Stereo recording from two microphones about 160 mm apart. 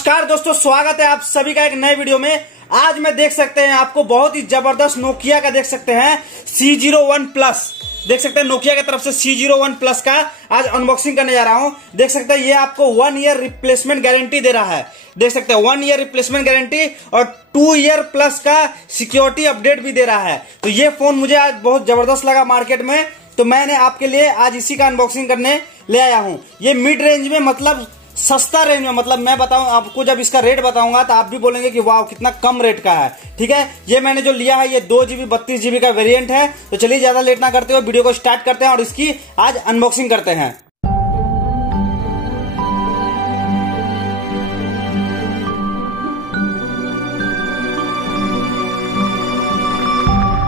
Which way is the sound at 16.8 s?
55° left (ahead or behind).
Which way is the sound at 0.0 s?
55° left (ahead or behind).